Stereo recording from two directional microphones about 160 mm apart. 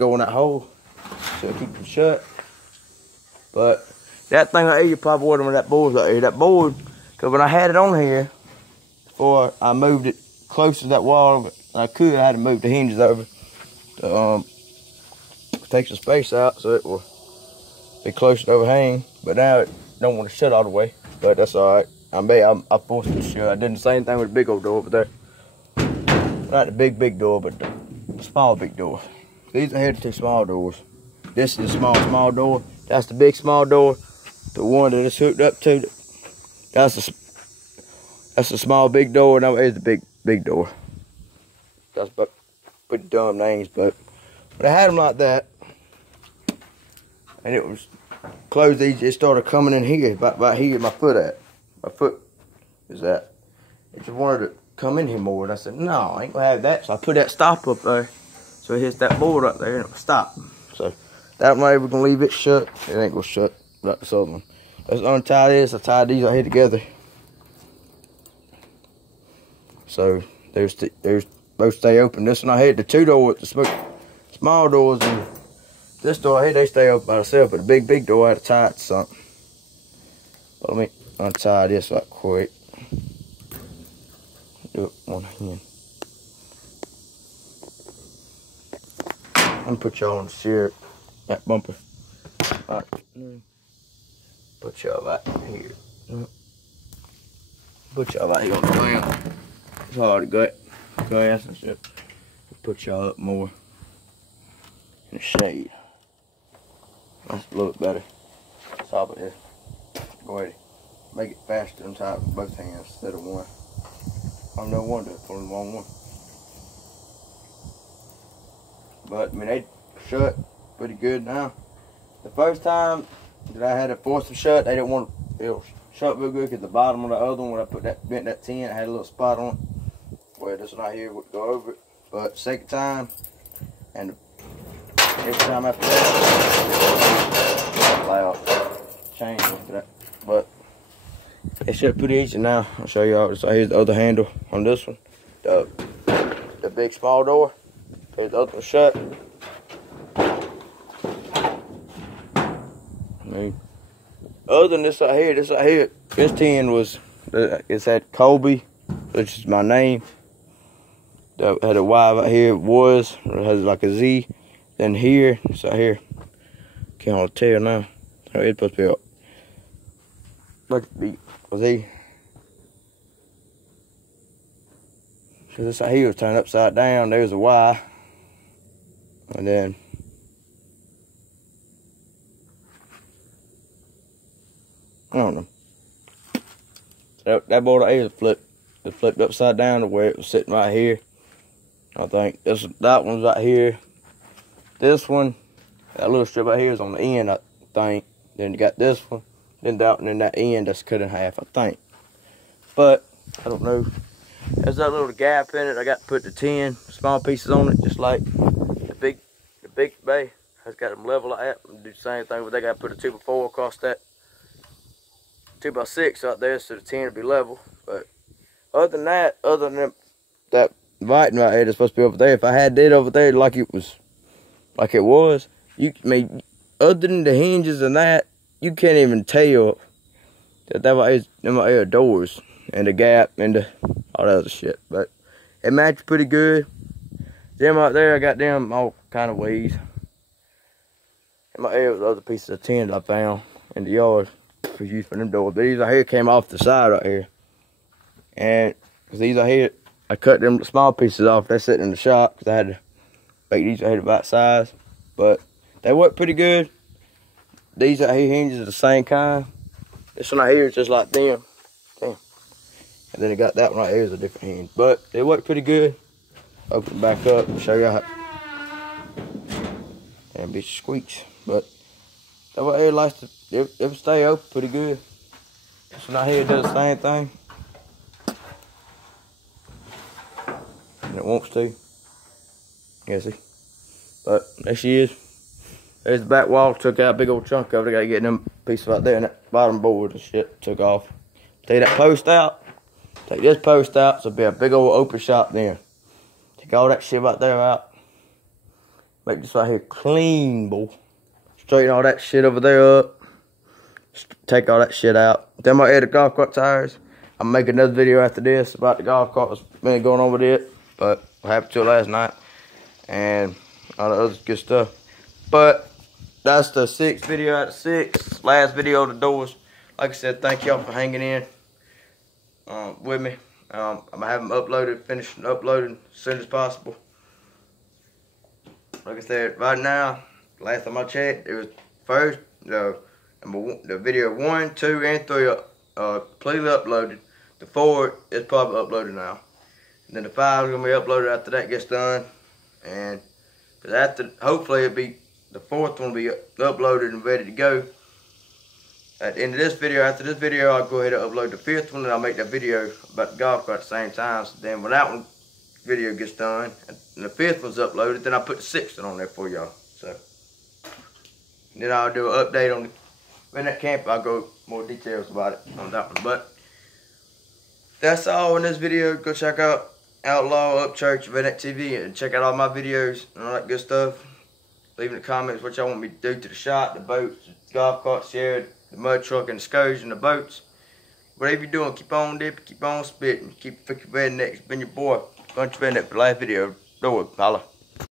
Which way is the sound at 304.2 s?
25° right (ahead or behind).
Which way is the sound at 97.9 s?
50° right (ahead or behind).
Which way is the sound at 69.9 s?
65° right (ahead or behind).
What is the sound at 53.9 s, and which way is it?
Speech, 30° right (ahead or behind).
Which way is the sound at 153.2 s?
35° right (ahead or behind).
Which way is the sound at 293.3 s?
30° right (ahead or behind).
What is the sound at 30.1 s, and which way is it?
Speech, 40° right (ahead or behind).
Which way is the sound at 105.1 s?
55° right (ahead or behind).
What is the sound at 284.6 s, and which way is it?
Speech, 55° right (ahead or behind).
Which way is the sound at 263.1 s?
55° right (ahead or behind).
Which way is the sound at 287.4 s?
25° right (ahead or behind).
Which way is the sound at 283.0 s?
65° right (ahead or behind).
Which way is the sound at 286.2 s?
20° right (ahead or behind).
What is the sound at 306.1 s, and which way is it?
Speech, 10° left (ahead or behind).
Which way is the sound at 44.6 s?
65° right (ahead or behind).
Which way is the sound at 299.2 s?
35° right (ahead or behind).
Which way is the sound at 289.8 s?
40° right (ahead or behind).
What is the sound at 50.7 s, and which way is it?
Speech, 25° right (ahead or behind).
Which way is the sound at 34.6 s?
40° right (ahead or behind).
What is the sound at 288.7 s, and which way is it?
Speech, 25° right (ahead or behind).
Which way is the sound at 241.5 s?
20° right (ahead or behind).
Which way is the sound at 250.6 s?
10° right (ahead or behind).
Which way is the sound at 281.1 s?
40° right (ahead or behind).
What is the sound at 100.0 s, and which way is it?
Speech, 60° right (ahead or behind).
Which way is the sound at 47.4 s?
55° right (ahead or behind).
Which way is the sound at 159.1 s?
40° right (ahead or behind).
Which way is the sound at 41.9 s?
35° right (ahead or behind).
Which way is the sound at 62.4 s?
30° right (ahead or behind).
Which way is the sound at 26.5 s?
45° right (ahead or behind).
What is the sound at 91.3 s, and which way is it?
Speech, 45° right (ahead or behind).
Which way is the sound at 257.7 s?
40° right (ahead or behind).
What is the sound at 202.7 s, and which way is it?
Speech, 45° right (ahead or behind).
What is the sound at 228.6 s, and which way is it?
Speech, 40° right (ahead or behind).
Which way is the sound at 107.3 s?
Centre (ahead or behind).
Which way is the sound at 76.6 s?
60° right (ahead or behind).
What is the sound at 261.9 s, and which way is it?
Speech, 20° right (ahead or behind).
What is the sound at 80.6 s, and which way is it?
Speech, 65° right (ahead or behind).